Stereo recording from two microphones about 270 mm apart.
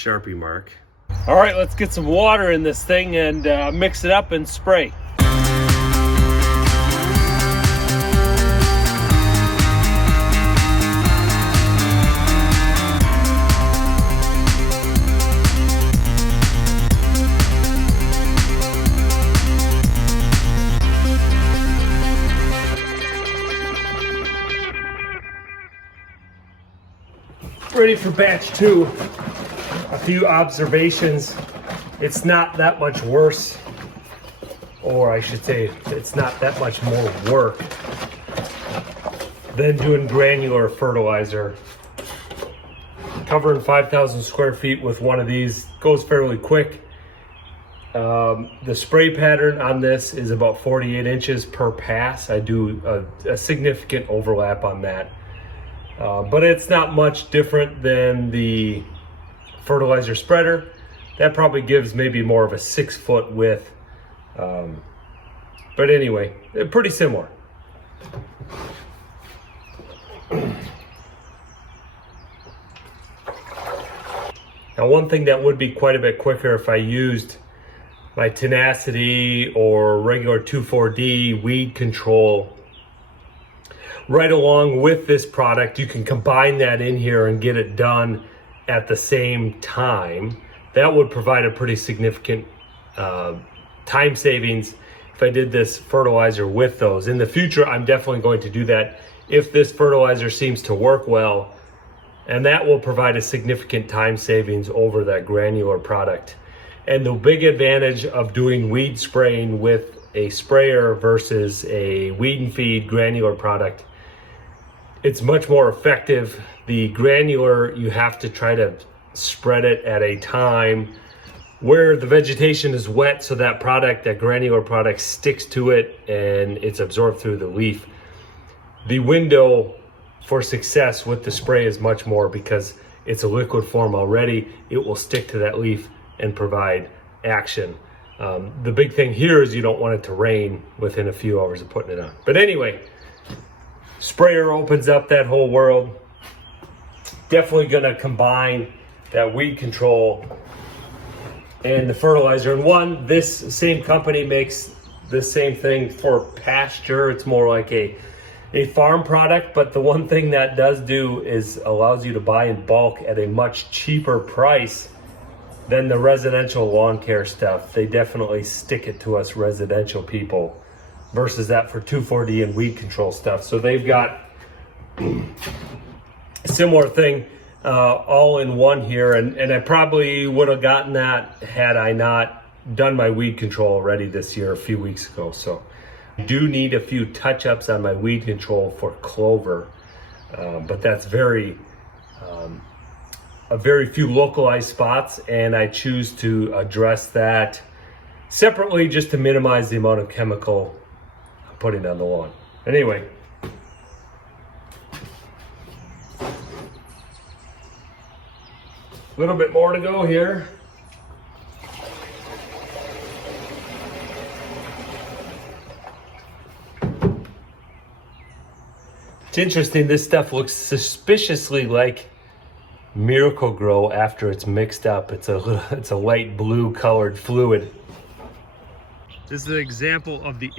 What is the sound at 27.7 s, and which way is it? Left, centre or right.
Speech, centre.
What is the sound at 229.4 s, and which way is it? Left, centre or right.
Speech, right.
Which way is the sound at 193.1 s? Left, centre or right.
Centre.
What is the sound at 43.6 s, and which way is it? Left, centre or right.
Speech, centre.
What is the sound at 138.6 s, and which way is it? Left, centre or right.
Speech, centre.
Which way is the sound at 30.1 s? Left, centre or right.
Centre.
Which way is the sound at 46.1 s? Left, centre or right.
Centre.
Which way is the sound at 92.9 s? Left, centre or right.
Centre.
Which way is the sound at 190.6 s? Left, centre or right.
Centre.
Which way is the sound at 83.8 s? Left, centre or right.
Centre.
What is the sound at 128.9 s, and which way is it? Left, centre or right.
Speech, centre.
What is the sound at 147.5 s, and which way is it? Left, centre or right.
Speech, centre.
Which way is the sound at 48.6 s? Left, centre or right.
Centre.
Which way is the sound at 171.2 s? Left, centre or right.
Centre.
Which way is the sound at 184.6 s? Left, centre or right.
Centre.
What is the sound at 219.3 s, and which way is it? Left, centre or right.
Speech, centre.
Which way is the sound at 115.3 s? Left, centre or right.
Centre.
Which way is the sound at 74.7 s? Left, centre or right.
Centre.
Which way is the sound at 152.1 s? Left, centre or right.
Centre.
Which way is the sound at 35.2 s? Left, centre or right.
Centre.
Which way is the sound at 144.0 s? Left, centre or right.
Centre.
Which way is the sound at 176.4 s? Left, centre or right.
Centre.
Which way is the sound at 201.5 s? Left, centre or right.
Centre.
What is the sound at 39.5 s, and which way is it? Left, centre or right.
Speech, centre.